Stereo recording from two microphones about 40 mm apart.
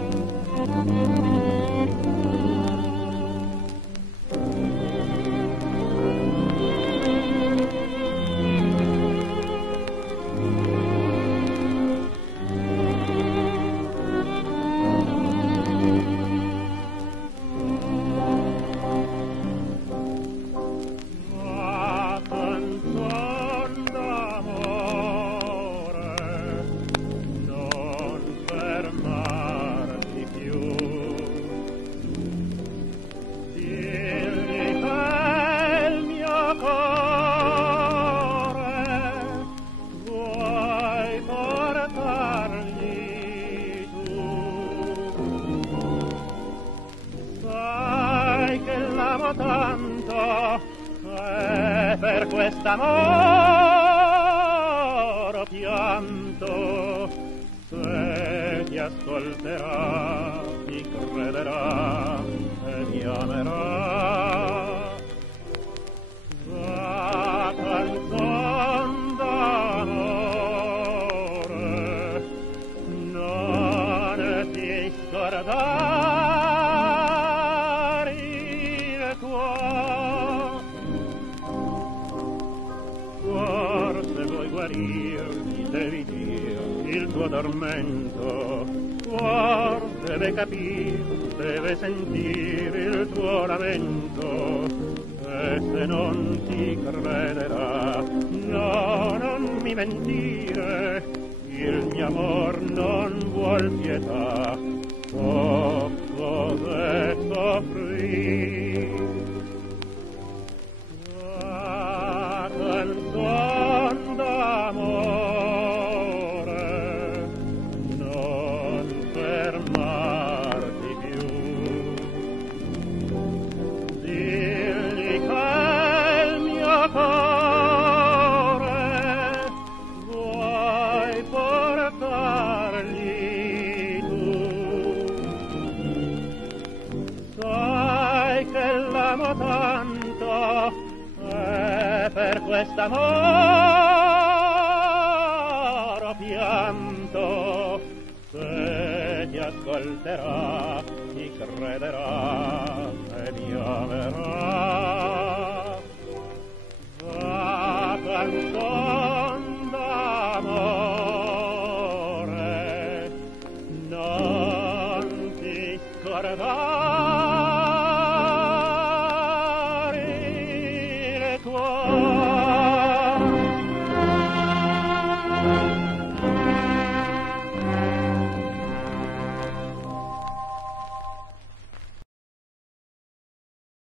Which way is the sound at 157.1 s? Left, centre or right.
Centre.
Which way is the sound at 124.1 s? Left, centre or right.
Centre.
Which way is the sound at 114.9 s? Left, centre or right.
Centre.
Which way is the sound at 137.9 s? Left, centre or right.
Centre.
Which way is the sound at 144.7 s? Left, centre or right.
Centre.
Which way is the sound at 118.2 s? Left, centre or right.
Centre.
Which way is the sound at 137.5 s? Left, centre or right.
Centre.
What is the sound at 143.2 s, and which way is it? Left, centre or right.
Music, right.